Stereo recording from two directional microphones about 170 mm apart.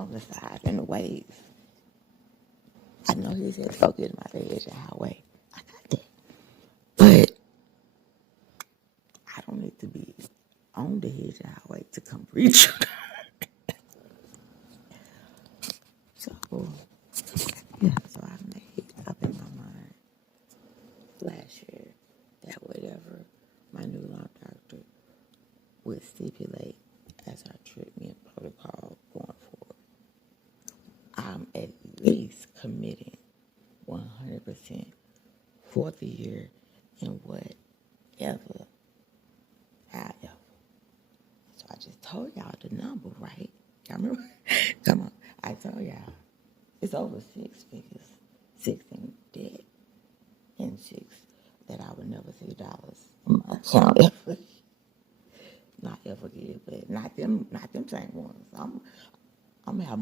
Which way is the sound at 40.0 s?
15° right (ahead or behind).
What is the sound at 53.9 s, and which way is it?
Speech, 5° right (ahead or behind).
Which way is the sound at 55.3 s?
5° right (ahead or behind).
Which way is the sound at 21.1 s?
5° right (ahead or behind).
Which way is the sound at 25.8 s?
5° right (ahead or behind).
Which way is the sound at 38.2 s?
15° right (ahead or behind).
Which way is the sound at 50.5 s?
5° right (ahead or behind).